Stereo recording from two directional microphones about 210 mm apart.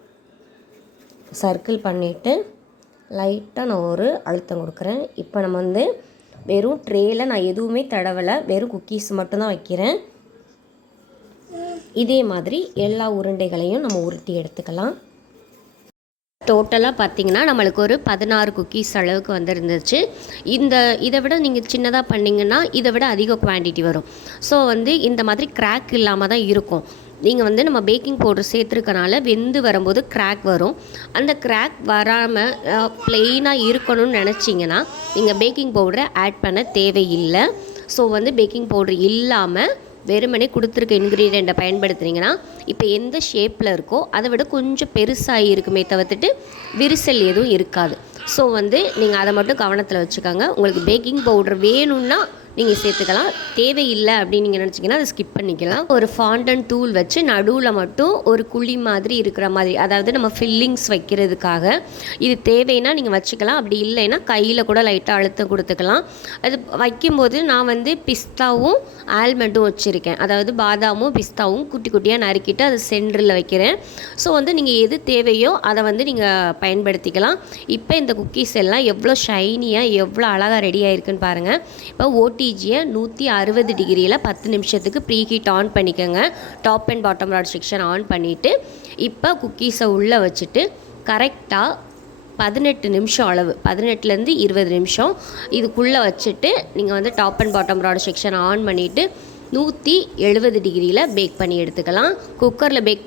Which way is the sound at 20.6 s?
40° left (ahead or behind).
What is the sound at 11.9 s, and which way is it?
A woman's voice, 20° left (ahead or behind).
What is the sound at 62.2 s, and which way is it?
A woman's voice, 45° left (ahead or behind).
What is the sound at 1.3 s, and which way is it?
A woman's voice, 15° left (ahead or behind).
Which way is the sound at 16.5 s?
35° left (ahead or behind).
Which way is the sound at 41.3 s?
45° left (ahead or behind).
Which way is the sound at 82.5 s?
40° left (ahead or behind).